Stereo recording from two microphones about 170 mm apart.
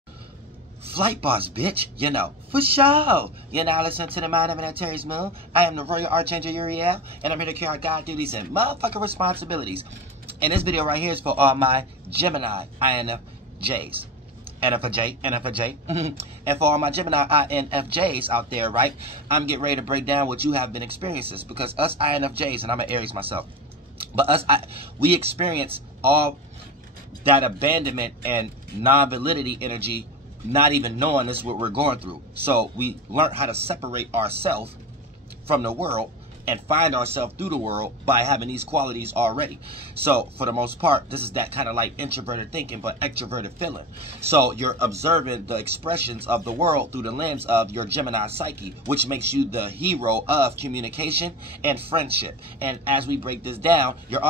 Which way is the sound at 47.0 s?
35° right (ahead or behind).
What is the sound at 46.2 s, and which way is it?
Speech, 15° right (ahead or behind).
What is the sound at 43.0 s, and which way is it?
Speech, 35° right (ahead or behind).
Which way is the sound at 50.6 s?
35° right (ahead or behind).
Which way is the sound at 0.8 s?
35° right (ahead or behind).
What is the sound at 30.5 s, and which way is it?
Speech, 35° right (ahead or behind).